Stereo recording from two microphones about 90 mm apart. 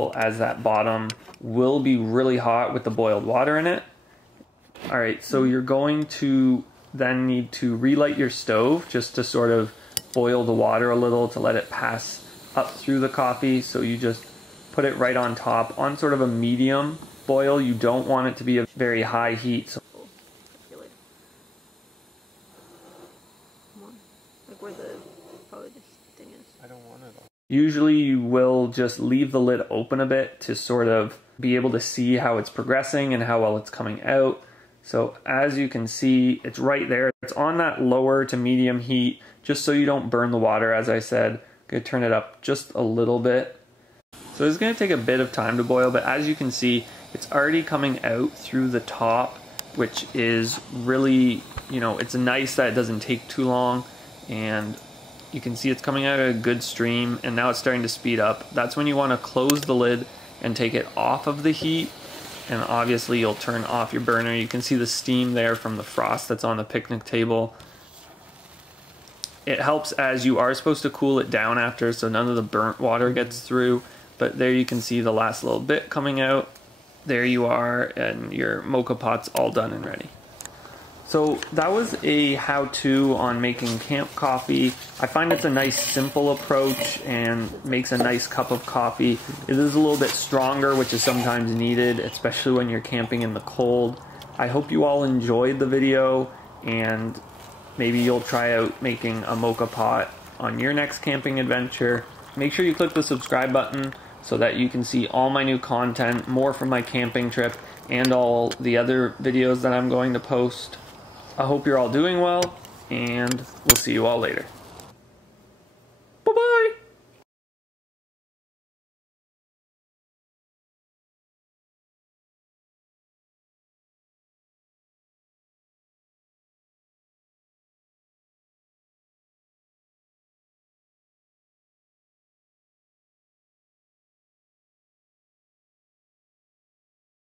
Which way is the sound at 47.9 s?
5° right (ahead or behind).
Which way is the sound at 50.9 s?
5° left (ahead or behind).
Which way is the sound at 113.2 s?
10° right (ahead or behind).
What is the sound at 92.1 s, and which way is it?
Speech, 20° left (ahead or behind).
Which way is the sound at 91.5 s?
30° left (ahead or behind).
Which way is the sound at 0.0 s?
5° left (ahead or behind).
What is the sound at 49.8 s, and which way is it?
Speech, 5° left (ahead or behind).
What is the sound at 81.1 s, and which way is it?
Speech, 25° left (ahead or behind).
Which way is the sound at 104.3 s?
10° left (ahead or behind).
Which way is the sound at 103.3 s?
Centre (ahead or behind).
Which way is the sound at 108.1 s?
Centre (ahead or behind).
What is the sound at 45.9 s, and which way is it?
Speech, 15° right (ahead or behind).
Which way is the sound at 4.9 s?
15° left (ahead or behind).